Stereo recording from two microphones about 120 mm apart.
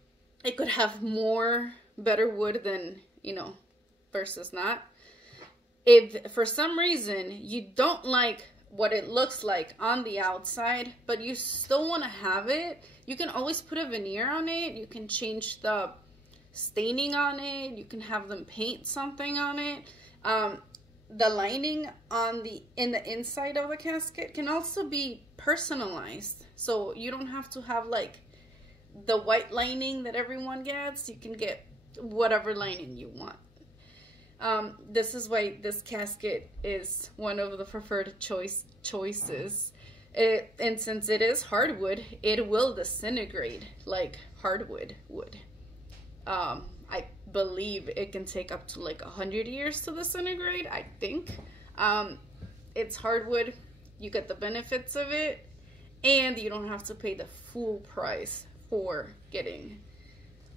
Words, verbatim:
it could have more better wood than, you know, versus not. If for some reason you don't like what it looks like on the outside, but you still want to have it, you can always put a veneer on it. You can change the staining on it. You can have them paint something on it. Um, the lining on the in the inside of the casket can also be personalized, so you don't have to have like the white lining that everyone gets. You can get whatever lining you want. Um, this is why this casket is one of the preferred choice choices. It, and since it is hardwood, it will disintegrate like hardwood would. Um, I believe it can take up to like a hundred years to disintegrate, I think. Um, it's hardwood. You get the benefits of it, and you don't have to pay the full price for getting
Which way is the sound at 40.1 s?
10° left (ahead or behind).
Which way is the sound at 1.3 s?
10° left (ahead or behind).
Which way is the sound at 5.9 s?
10° left (ahead or behind).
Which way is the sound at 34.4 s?
10° left (ahead or behind).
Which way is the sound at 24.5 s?
5° left (ahead or behind).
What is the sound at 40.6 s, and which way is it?
A woman's voice, 10° left (ahead or behind).